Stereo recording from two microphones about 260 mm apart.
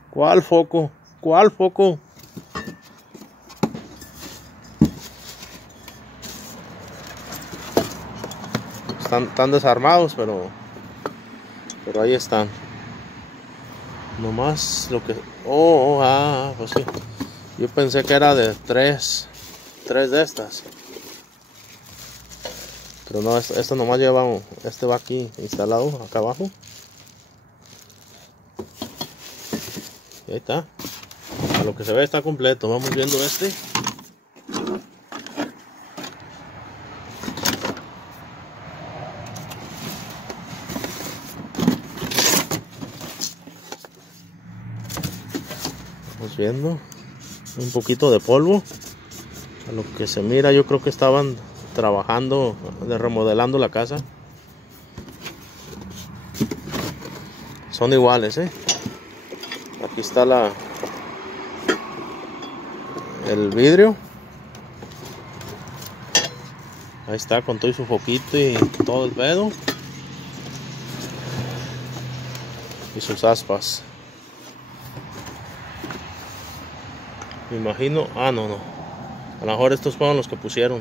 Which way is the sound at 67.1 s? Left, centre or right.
Centre.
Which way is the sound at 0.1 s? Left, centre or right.
Centre.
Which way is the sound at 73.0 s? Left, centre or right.
Centre.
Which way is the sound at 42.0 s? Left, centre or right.
Right.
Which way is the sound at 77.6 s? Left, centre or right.
Centre.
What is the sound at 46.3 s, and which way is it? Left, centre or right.
Speech, centre.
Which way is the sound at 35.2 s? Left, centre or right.
Centre.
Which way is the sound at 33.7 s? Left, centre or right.
Centre.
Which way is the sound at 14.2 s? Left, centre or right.
Centre.